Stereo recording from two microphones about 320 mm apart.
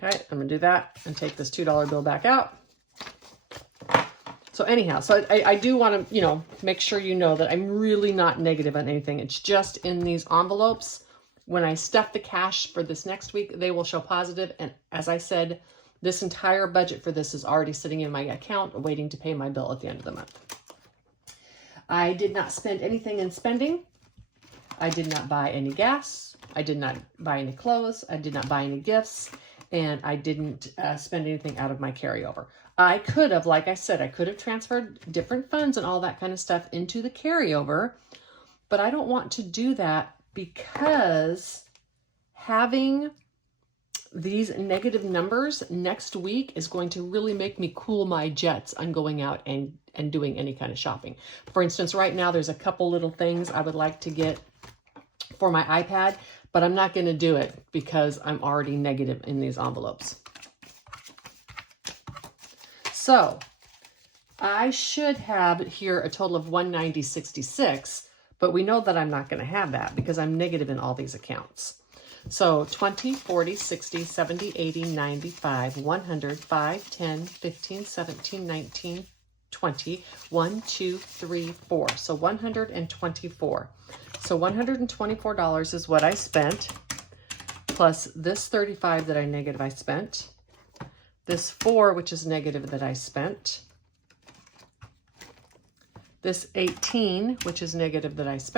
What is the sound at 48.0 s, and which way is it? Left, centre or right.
Speech, centre.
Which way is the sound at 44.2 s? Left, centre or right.
Centre.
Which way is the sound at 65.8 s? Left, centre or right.
Centre.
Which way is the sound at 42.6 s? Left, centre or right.
Centre.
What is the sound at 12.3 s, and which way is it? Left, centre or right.
Speech, centre.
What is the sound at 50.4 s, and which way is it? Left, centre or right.
Speech, centre.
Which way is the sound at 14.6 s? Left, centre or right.
Centre.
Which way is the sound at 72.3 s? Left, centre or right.
Centre.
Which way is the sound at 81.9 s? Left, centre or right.
Centre.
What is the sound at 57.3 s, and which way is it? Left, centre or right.
Speech, centre.